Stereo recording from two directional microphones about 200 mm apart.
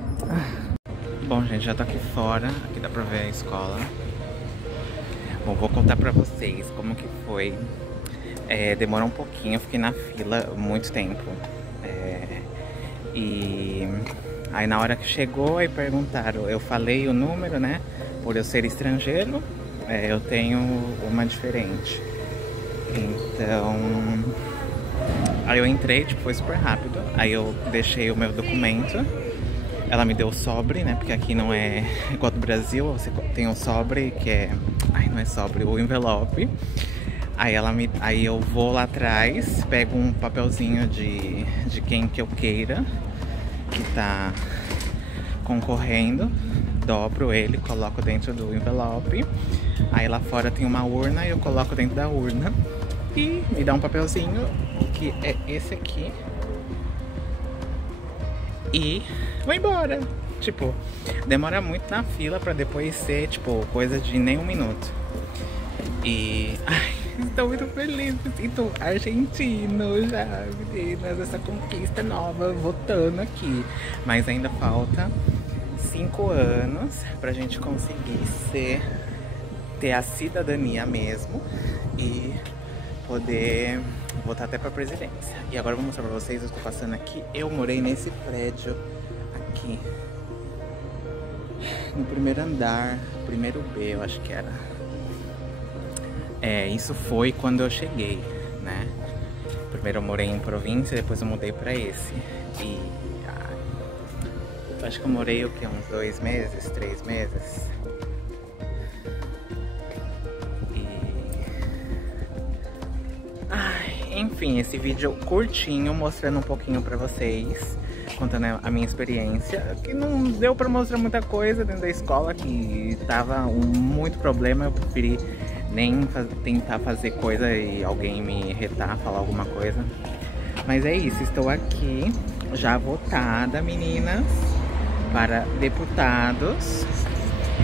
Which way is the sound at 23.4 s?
15° left (ahead or behind).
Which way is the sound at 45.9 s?
15° left (ahead or behind).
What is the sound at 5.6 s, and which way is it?
Speech, 5° left (ahead or behind).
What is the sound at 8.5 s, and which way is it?
Speech, 10° left (ahead or behind).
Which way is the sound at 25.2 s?
15° left (ahead or behind).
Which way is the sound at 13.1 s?
15° left (ahead or behind).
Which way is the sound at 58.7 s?
5° left (ahead or behind).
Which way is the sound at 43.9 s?
10° left (ahead or behind).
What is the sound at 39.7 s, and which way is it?
Speech, 15° left (ahead or behind).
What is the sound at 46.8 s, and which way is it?
Speech, 10° left (ahead or behind).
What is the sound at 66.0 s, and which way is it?
Speech, centre (ahead or behind).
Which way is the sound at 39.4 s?
Centre (ahead or behind).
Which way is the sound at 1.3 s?
5° left (ahead or behind).